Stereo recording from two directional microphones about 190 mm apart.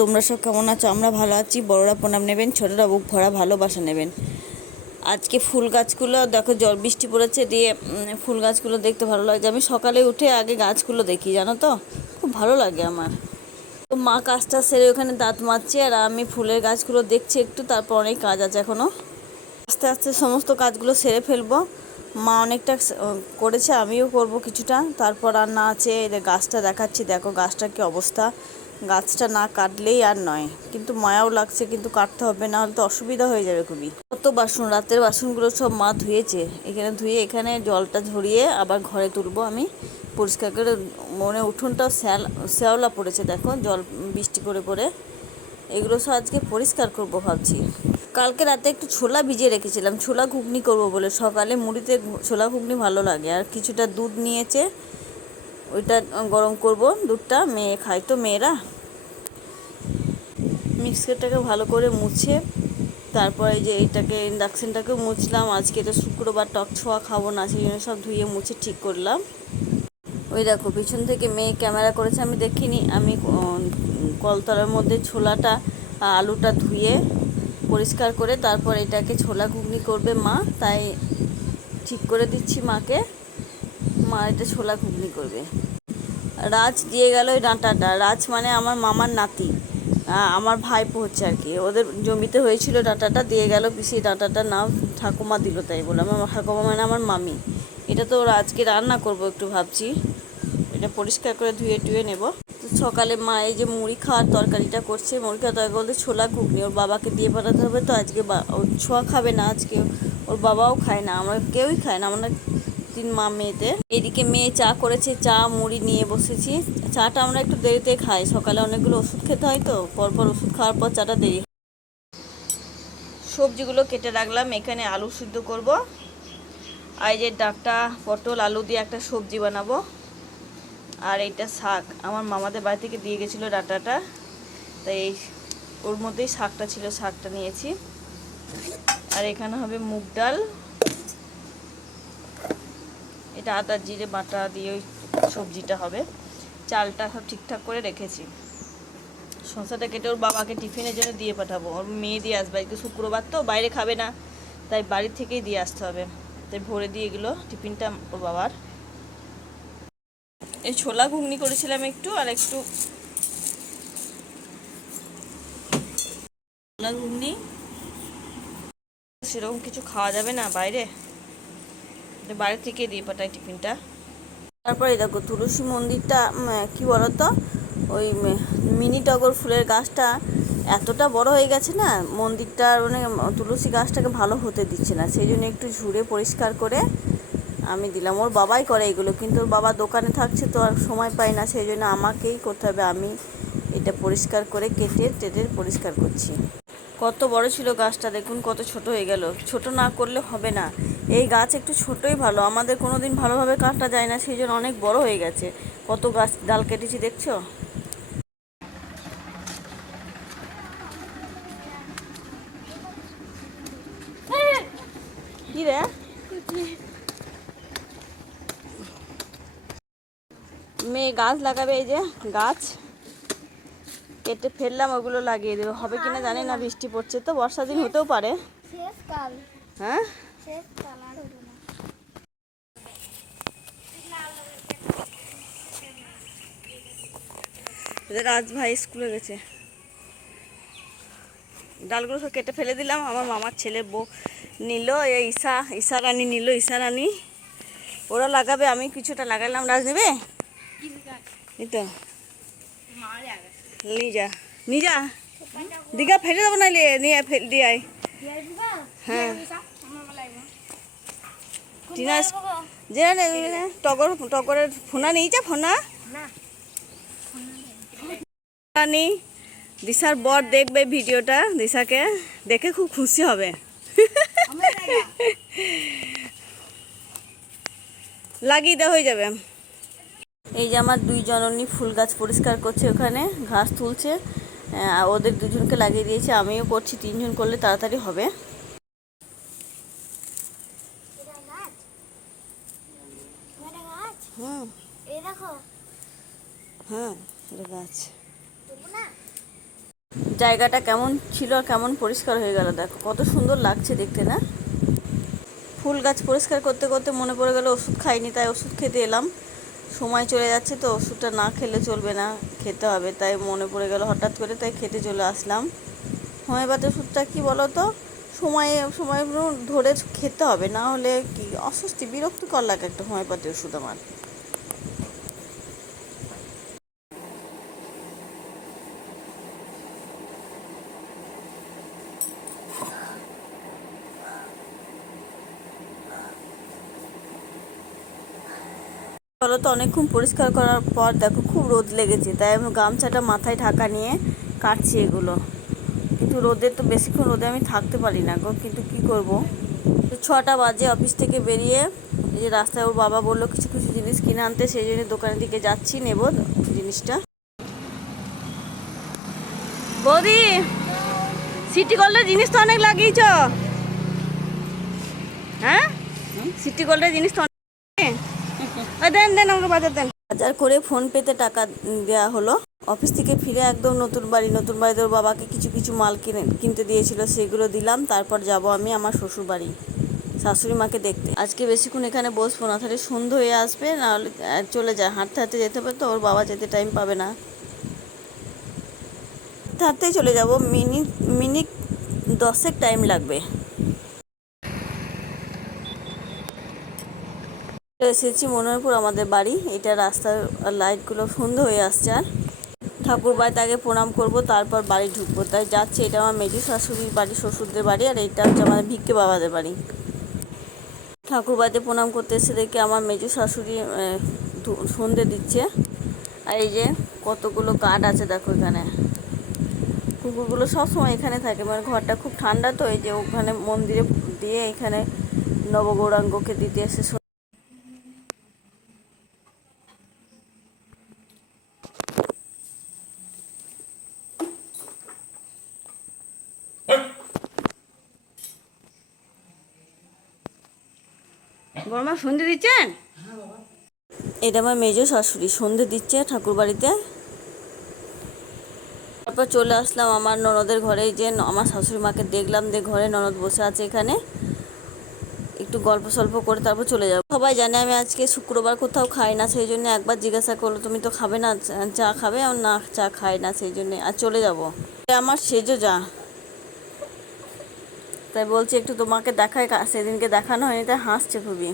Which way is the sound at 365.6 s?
5° right (ahead or behind).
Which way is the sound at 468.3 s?
20° left (ahead or behind).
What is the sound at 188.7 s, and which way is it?
Speech, 15° left (ahead or behind).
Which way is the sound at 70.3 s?
20° left (ahead or behind).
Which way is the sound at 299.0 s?
25° right (ahead or behind).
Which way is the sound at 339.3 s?
25° left (ahead or behind).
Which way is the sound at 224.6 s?
10° right (ahead or behind).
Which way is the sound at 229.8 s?
10° right (ahead or behind).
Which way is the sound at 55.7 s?
30° left (ahead or behind).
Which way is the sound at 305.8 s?
10° left (ahead or behind).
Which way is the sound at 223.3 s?
10° right (ahead or behind).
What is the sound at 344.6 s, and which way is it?
Speech, 15° left (ahead or behind).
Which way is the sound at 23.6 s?
30° left (ahead or behind).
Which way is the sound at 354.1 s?
15° left (ahead or behind).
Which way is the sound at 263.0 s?
5° right (ahead or behind).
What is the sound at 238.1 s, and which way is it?
A woman's voice, 5° left (ahead or behind).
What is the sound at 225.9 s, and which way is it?
Speech, 25° right (ahead or behind).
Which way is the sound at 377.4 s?
25° left (ahead or behind).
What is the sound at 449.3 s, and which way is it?
Speech, 30° left (ahead or behind).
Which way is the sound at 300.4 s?
15° left (ahead or behind).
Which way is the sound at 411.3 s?
25° left (ahead or behind).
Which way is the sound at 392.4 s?
25° left (ahead or behind).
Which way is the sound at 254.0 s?
5° left (ahead or behind).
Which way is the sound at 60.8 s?
20° left (ahead or behind).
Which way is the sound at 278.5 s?
10° left (ahead or behind).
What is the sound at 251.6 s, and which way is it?
A woman's voice, 5° left (ahead or behind).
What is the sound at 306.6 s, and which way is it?
Speech, 10° left (ahead or behind).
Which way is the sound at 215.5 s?
10° right (ahead or behind).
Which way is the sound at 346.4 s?
15° left (ahead or behind).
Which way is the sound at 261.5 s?
Centre (ahead or behind).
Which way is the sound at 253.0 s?
10° right (ahead or behind).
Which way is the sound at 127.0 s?
Centre (ahead or behind).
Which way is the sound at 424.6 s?
15° left (ahead or behind).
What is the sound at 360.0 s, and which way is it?
Speech, 5° right (ahead or behind).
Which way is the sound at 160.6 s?
5° right (ahead or behind).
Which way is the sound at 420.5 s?
15° left (ahead or behind).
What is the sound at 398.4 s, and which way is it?
Speech, 20° left (ahead or behind).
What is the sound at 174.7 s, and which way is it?
Speech, 20° left (ahead or behind).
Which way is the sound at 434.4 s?
25° left (ahead or behind).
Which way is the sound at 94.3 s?
15° left (ahead or behind).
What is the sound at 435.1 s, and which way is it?
Cricket, 20° left (ahead or behind).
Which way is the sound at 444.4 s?
30° left (ahead or behind).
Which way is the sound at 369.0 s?
5° right (ahead or behind).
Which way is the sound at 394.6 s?
50° right (ahead or behind).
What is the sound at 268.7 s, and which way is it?
A woman's voice, 5° left (ahead or behind).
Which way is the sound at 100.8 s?
25° left (ahead or behind).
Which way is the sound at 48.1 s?
35° left (ahead or behind).